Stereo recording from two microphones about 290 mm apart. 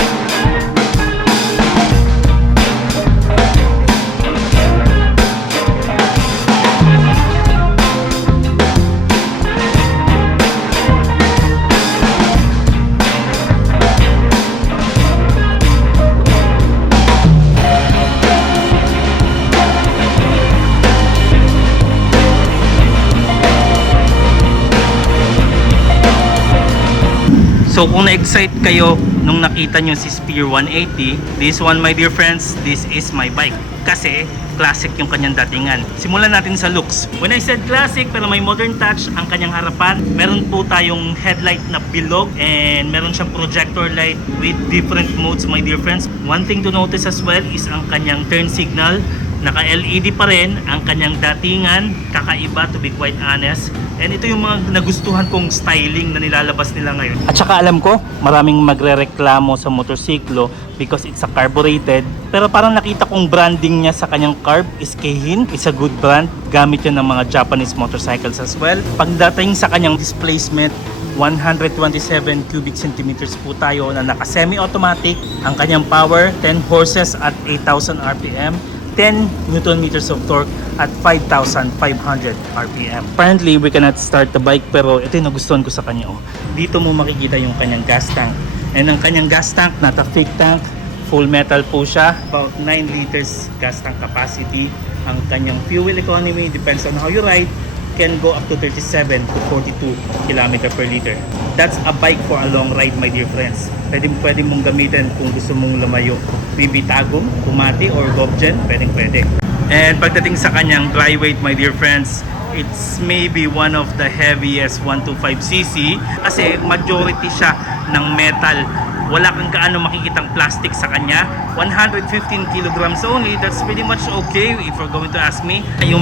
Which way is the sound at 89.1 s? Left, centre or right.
Centre.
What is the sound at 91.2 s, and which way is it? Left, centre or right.
Speech, centre.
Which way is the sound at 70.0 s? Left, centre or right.
Centre.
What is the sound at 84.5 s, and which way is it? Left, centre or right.
Speech, centre.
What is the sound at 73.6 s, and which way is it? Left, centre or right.
Speech, centre.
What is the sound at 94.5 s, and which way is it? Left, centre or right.
Speech, centre.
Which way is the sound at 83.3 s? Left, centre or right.
Centre.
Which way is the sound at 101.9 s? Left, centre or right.
Centre.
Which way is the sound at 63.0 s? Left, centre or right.
Centre.